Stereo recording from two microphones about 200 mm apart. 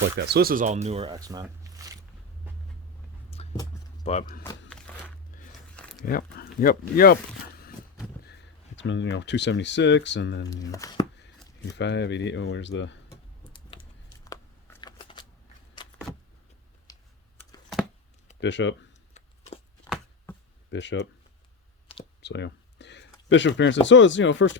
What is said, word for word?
like that. So this is all newer X-Men. But yep, yep, yep. X-Men, you know, two seventy-six, and then you know, eighty-five, eighty-eight. Oh, where's the? Bishop. Bishop. So, you know, Bishop appearances. So it's, you know, first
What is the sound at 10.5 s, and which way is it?
Speech, 15° left (ahead or behind).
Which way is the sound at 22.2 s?
60° left (ahead or behind).